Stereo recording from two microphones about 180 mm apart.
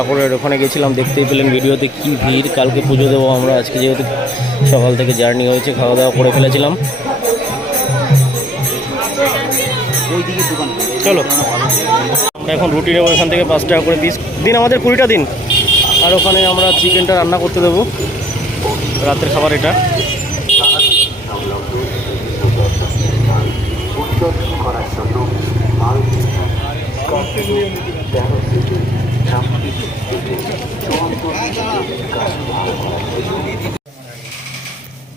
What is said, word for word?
ঠাকুরের ওখানে গেছিলাম, দেখতেই পেলেন ভিডিওতে কি ভিড়। কালকে পুজো দেবো আমরা, আজকে যেহেতু সকাল থেকে জার্নি হয়েছে, খাওয়া দাওয়া করে ফেলেছিলাম। চলো এখন রুটি নেবো এখান থেকে, পাঁচ টাকা করে পিস দিন, আমাদের কুড়িটা দিন। আর ওখানে আমরা চিকেনটা রান্না করতে দেবো, রাতের খাবার এটা।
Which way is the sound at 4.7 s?
25° left (ahead or behind).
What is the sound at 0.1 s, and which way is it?
Speech, 10° left (ahead or behind).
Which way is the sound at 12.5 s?
Centre (ahead or behind).